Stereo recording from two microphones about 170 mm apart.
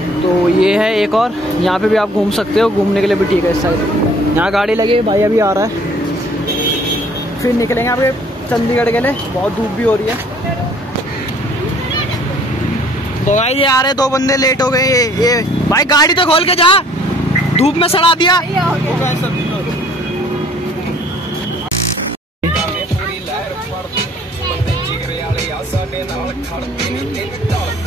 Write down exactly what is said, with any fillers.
तो ये है एक और, यहाँ पे भी आप घूम सकते हो, घूमने के लिए भी ठीक है इस साइड। यहाँ गाड़ी लगी है, भाई अभी आ रहा है। फिर निकलेंगे आपके चंडीगढ़ के लिए, बहुत धूप भी हो रही है। तो भाई ये आ रहे, दो बंदे लेट हो गए। ये, ये भाई गाड़ी तो खोल के जा, धूप में सड़ा दिया।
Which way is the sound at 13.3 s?
40° left (ahead or behind).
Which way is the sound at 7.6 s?
15° left (ahead or behind).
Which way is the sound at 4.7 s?
30° right (ahead or behind).